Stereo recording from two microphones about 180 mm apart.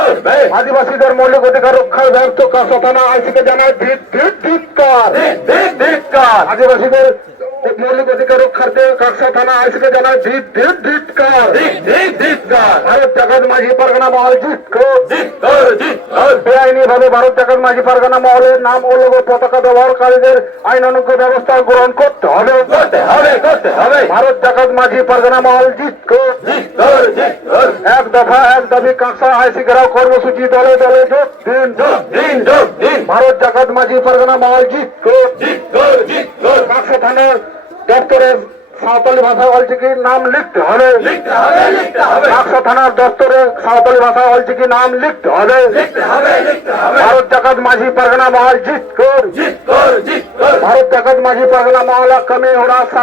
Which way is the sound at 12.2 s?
90° right.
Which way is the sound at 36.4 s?
45° right (ahead or behind).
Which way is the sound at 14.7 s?
15° right (ahead or behind).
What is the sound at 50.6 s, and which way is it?
A man's voice, 20° right (ahead or behind).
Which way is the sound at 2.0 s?
25° left (ahead or behind).